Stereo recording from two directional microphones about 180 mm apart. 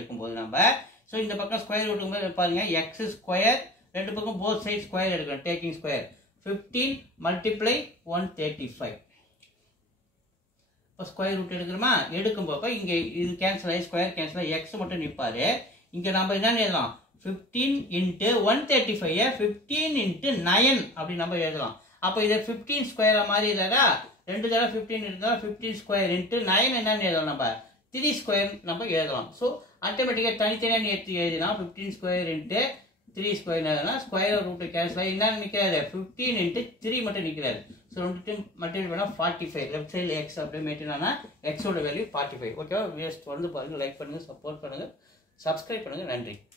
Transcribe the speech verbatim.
இருக்கும்போது நம்ம ஸோ இந்த பக்கம் ஸ்கொயர் ரூட்டுக்கும் போது பாருங்க எக்ஸ் ஸ்கொயர் ரெண்டு பக்கம் போத் சைட் ஸ்கொயர் எடுக்கிறோம் taking square fifteen multiply one thirty five இப்போ ஸ்கொயர் ரூட் எடுக்கிறோமா எடுக்கும்போது இங்கே இது கேன்சல் ஆகி ஸ்கொயர் கேன்சல் ஆகி எக்ஸ் மட்டும் நிற்பாரு இங்கே நம்ம என்னென்னு எழுதலாம் fifteen into one thirty five fifteen into nine அப்படின்னு நம்ம எழுதலாம் அப்போ இதை ஃபிஃப்டீன் ஸ்கொயர் மாதிரி இல்லைடா ரெண்டு தடவை ஃபிஃப்டீன் இருந்தால் ஃபிஃப்டீன் ஸ்கொயர் இன்ட்டு நைன் என்னன்னு எழுதலாம் நம்ம த்ரீ ஸ்கொயர் நம்ம எழுதலாம் ஸோ ஆட்டோமேட்டிக்காக தனித்தனியாக எடுத்து எழுதினா fifteen square into three square எழுதுனா ஸ்கொயர் ரூட்டு கேன்சல் ஆகி என்னன்னு நிற்கிறாரு ஃபிஃப்டீன் இன்ட்டு த்ரீ மட்டும் நிற்கிறாரு ஸோ ரெண்டு மல்டிபிள் பண்ணால் ஃபார்ட்டி ஃபைவ் லெஃப்ட் சைடில் எக்ஸ் அப்படியே மெயின்டைன் ஆனால் எக்ஸோட வேல்யூ ஃபார்ட்டி ஃபைவ் ஓகேவா வேஸ்ட் வந்து பாருங்கள் லைக் பண்ணுங்கள் சப்போர்ட் பண்ணுங்கள் சப்ஸ்கிரைப் பண்ணுங்கள் நன்றி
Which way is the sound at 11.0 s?
15° left (ahead or behind).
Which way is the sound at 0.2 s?
15° left (ahead or behind).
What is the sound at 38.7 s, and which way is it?
Speech, 15° left (ahead or behind).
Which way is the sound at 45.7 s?
20° left (ahead or behind).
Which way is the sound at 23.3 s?
20° left (ahead or behind).